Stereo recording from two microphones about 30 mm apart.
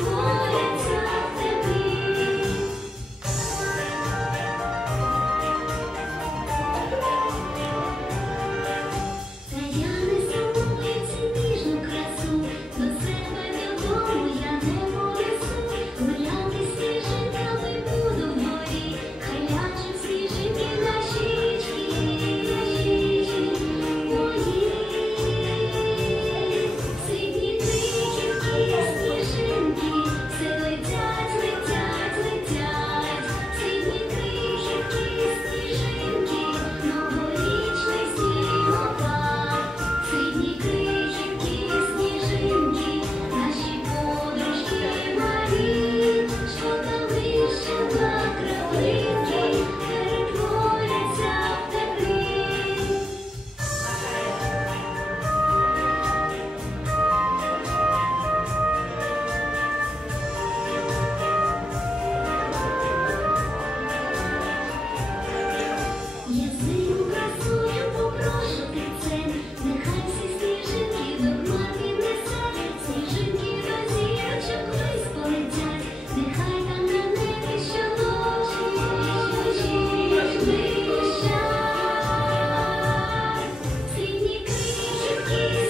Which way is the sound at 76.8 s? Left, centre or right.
Centre.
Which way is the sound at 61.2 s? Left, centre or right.
Right.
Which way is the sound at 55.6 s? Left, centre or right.
Right.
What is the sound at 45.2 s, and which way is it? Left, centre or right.
Music, centre.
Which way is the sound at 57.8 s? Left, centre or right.
Right.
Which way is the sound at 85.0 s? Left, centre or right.
Centre.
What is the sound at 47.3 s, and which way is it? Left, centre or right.
Music, centre.